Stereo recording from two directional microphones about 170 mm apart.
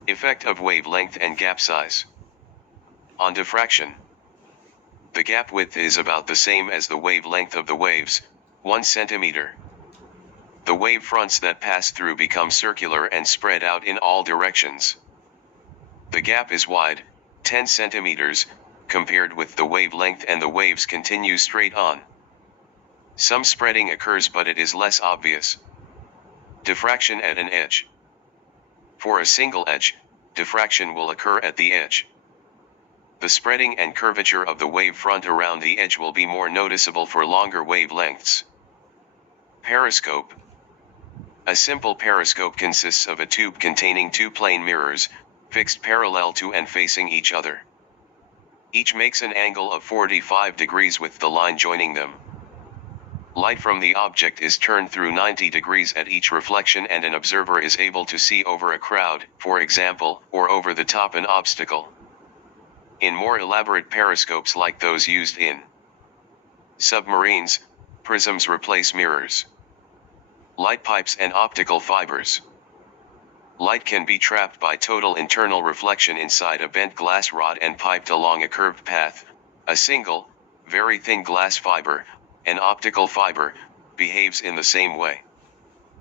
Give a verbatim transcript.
Effect of wavelength and gap size. On diffraction. The gap width is about the same as the wavelength of the waves, one centimeter. The wave fronts that pass through become circular and spread out in all directions. The gap is wide, ten centimeters, compared with the wavelength, and the waves continue straight on. Some spreading occurs, but it is less obvious. Diffraction at an edge. For a single edge, diffraction will occur at the edge. The spreading and curvature of the wave front around the edge will be more noticeable for longer wavelengths. Periscope. A simple periscope consists of a tube containing two plane mirrors, fixed parallel to and facing each other. Each makes an angle of forty-five degrees with the line joining them. Light from the object is turned through ninety degrees at each reflection, and an observer is able to see over a crowd, for example, or over the top an obstacle. In more elaborate periscopes like those used in submarines, prisms replace mirrors, light pipes and optical fibers. Light can be trapped by total internal reflection inside a bent glass rod and piped along a curved path. A single, very thin glass fiber, an optical fiber, behaves in the same way.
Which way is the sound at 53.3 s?
70° left (ahead or behind).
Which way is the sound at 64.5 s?
75° left (ahead or behind).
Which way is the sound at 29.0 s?
70° left (ahead or behind).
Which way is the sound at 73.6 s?
70° left (ahead or behind).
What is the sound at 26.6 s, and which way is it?
Speech, 70° left (ahead or behind).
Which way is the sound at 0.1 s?
75° left (ahead or behind).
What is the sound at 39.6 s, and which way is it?
Speech, 85° left.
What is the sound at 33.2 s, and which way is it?
Speech, 75° left (ahead or behind).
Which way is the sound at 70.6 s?
70° left (ahead or behind).